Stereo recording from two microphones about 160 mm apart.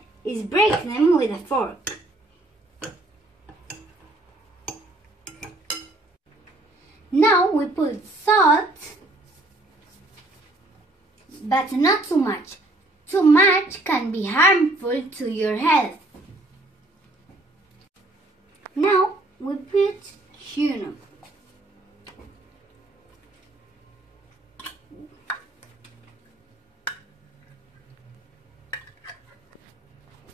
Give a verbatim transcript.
is break them with a fork. Now we put salt, but not too much. Too much can be harmful to your health. Now we put tuna.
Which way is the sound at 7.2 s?
15° left (ahead or behind).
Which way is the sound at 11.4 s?
20° left (ahead or behind).